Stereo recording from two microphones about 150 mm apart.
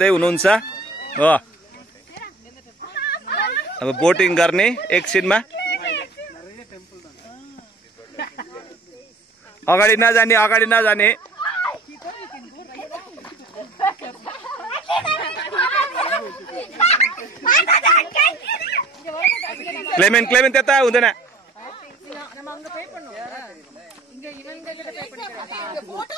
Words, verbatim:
हुनुहुन्छ हो अब बोटिङ गर्ने एकछिनमा अगाडि नजाने अगाडि नजाने क्लेमेन्ट क्लेमेन्ट त्यता हुँदैन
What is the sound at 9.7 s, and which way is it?
A man's voice, 15° left (ahead or behind).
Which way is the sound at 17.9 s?
65° left (ahead or behind).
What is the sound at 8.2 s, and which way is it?
Snake, 90° left.